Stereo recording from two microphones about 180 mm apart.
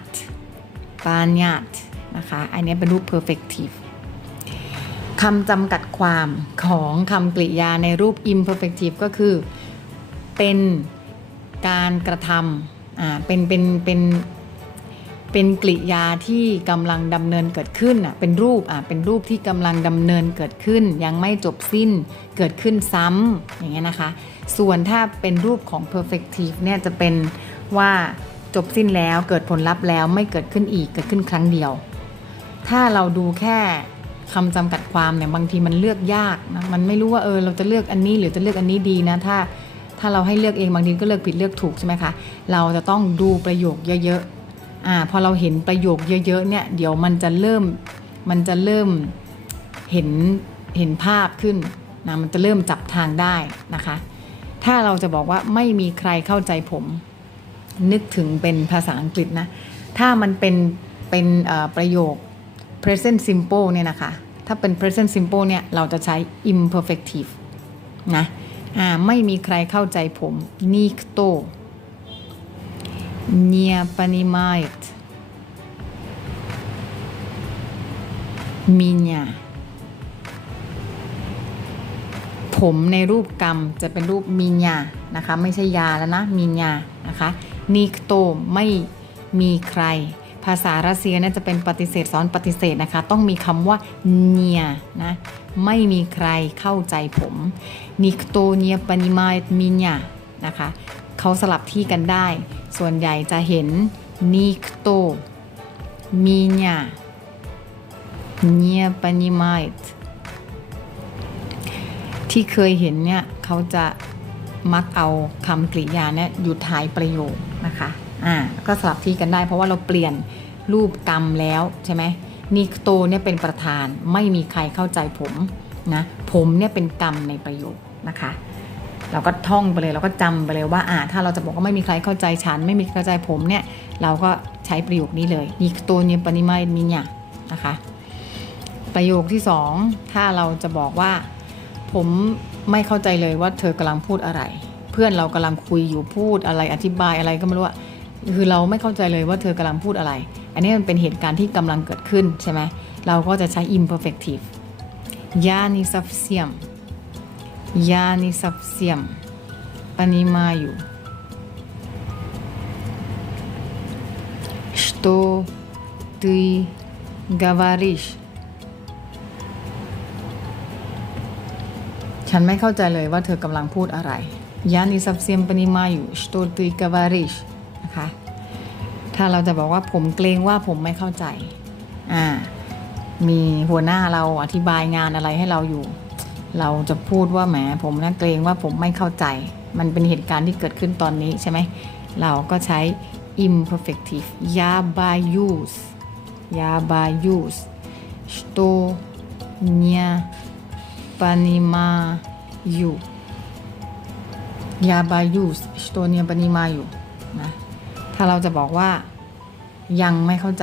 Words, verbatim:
banyak นะคะอันนี้เป็นรูป perfective คำจำกัดความของคำกริยาในรูป imperfective ก็คือเป็นการกระทำอ่าเป็นเป็นเป็นเป็นกริยาที่กำลังดำเนินเกิดขึ้นอ่ะเป็นรูปอ่ะเป็นรูปที่กำลังดำเนินเกิดขึ้นยังไม่จบสิ้นเกิดขึ้นซ้ำอย่างเงี้ยนะคะส่วนถ้าเป็นรูปของ perfective เนี่ยจะเป็นว่าจบสิ้นแล้วเกิดผลลัพธ์แล้วไม่เกิดขึ้นอีกเกิดขึ้นครั้งเดียวถ้าเราดูแค่คำจำกัดความเนี่ยบางทีมันเลือกยากนะมันไม่รู้ว่าเออเราจะเลือกอันนี้หรือจะเลือกอันนี้ดีนะถ้าถ้าเราให้เลือกเองบางทีก็เลือกผิดเลือกถูกใช่ไหมคะเราจะต้องดูประโยคเยอะๆอ่าพอเราเห็นประโยคเยอะๆเนี่ยเดี๋ยวมันจะเริ่มมันจะเริ่มเห็นเห็นภาพขึ้นนะมันจะเริ่มจับทางได้นะคะถ้าเราจะบอกว่าไม่มีใครเข้าใจผมนึกถึงเป็นภาษาอังกฤษนะถ้ามันเป็นเป็นประโยค present simple เนี่ยนะคะถ้าเป็น present simple เนี่ยเราจะใช้ imperfective นะอ่าไม่มีใครเข้าใจผม nikto не понимает меня ผมในรูปกรรมจะเป็นรูป меня นะคะไม่ใช่ยาแล้วนะ меня นะคะ nikto ไม่มีใครภาษารัสเซียเนี่ยจะเป็นปฏิเสธซ้อนปฏิเสธนะคะต้องมีคำว่า nie นะไม่มีใครเข้าใจผม nikto не понимает меня นะคะเขาสลับที่กันได้ส่วนใหญ่จะเห็น nikto меня не понимает ที่เคยเห็นเนี่ยเขาจะมักเอาคำกริยาเนี่ยอยู่ท้ายประโยคนะคะอ่าก็สลับที่กันได้เพราะว่าเราเปลี่ยนรูปกรรมแล้วใช่ไหมniktoเนี่ยเป็นประธานไม่มีใครเข้าใจผมนะผมเนี่ยเป็นกรรมในประโยคนะคะเราก็ท่องไปเลยเราก็จำไปเลยว่าอ่าถ้าเราจะบอกว่าไม่มีใครเข้าใจฉันไม่มีใครเข้าใจผมเนี่ยเราก็ใช้ประโยคนี้เลยnikto не понимает меняนะคะประโยคที่สองถ้าเราจะบอกว่าผมไม่เข้าใจเลยว่าเธอกำลังพูดอะไรเพื่อนเรากำลังคุยอยู่พูดอะไรอธิบายอะไรก็ไม่รู้ว่าคือเราไม่เข้าใจเลยว่าเธอกำลังพูดอะไรอันนี้มันเป็นเหตุการณ์ที่กำลังเกิดขึ้นใช่ไหมเราก็จะใช้ imperfective я не совсем я не совсем понимаю что ты говоришьฉันไม่เข้าใจเลยว่าเธอกำลังพูดอะไรя не совсем понимаю что ты говоришьนะคะถ้าเราจะบอกว่าผมเกรงว่าผมไม่เข้าใจอ่ามีหัวหน้าเราอธิบายงานอะไรให้เราอยู่เราจะพูดว่าแหมผมนะเกรงว่าผมไม่เข้าใจมันเป็นเหตุการณ์ที่เกิดขึ้นตอนนี้ใช่ไหมเราก็ใช้ imperfective я боюсь я боюсь что не понимаю я боюсь что не понимаю นะถ้าเราจะบอกว่ายังไม่เข้าใจ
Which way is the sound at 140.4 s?
40° left (ahead or behind).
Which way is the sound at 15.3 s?
35° left (ahead or behind).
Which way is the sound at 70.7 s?
40° left (ahead or behind).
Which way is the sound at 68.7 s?
30° left (ahead or behind).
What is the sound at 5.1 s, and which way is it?
A woman's voice, 20° left (ahead or behind).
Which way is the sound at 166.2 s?
45° left (ahead or behind).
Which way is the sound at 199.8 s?
40° left (ahead or behind).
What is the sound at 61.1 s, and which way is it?
A woman's voice, 25° left (ahead or behind).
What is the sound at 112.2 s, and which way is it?
Speech, 45° left (ahead or behind).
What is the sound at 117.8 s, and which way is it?
A woman's voice, 10° left (ahead or behind).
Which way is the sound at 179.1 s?
40° left (ahead or behind).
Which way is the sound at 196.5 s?
40° left (ahead or behind).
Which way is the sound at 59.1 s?
25° left (ahead or behind).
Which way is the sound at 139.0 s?
45° left (ahead or behind).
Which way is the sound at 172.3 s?
20° left (ahead or behind).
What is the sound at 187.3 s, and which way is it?
A woman's voice, 25° left (ahead or behind).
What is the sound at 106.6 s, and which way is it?
Speech, 40° left (ahead or behind).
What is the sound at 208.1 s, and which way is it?
Speech, 35° left (ahead or behind).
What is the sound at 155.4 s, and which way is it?
Speech, 40° left (ahead or behind).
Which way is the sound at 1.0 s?
40° left (ahead or behind).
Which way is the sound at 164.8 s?
50° left (ahead or behind).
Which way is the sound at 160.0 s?
45° left (ahead or behind).